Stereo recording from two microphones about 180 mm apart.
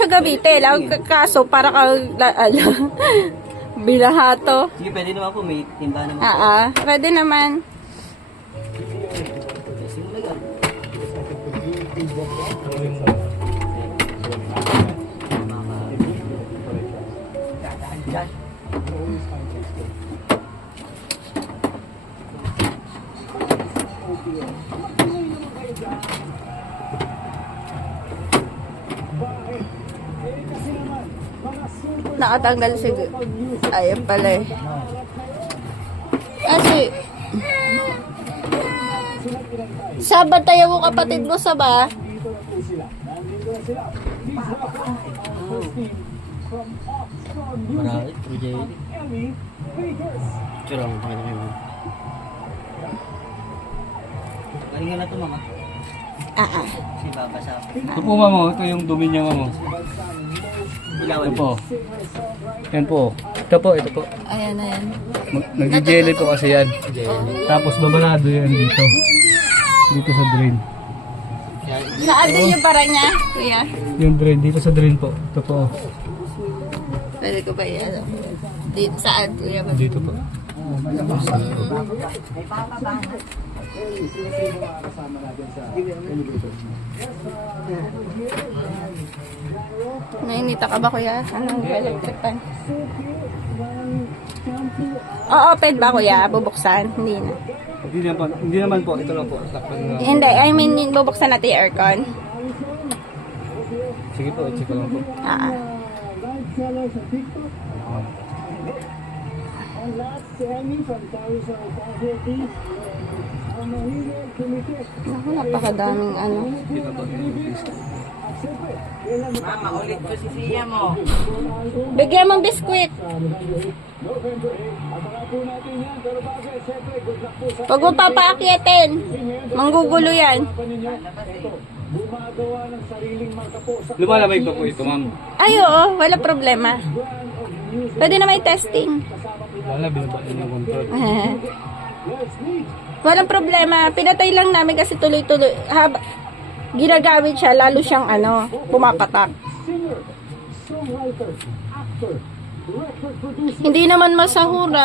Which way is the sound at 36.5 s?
25° right (ahead or behind).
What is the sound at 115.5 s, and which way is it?
Speech, 25° right (ahead or behind).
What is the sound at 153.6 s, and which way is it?
A woman's voice, 20° right (ahead or behind).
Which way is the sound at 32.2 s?
20° right (ahead or behind).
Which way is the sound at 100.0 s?
20° right (ahead or behind).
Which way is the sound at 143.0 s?
20° right (ahead or behind).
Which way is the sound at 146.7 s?
20° right (ahead or behind).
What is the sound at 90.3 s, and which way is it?
A woman's voice, 20° right (ahead or behind).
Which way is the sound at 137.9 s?
20° right (ahead or behind).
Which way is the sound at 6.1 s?
20° right (ahead or behind).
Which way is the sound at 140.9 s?
20° right (ahead or behind).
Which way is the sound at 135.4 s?
15° right (ahead or behind).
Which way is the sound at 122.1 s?
20° right (ahead or behind).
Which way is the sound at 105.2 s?
20° right (ahead or behind).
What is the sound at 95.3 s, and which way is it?
A woman's voice, 20° right (ahead or behind).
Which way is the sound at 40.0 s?
20° right (ahead or behind).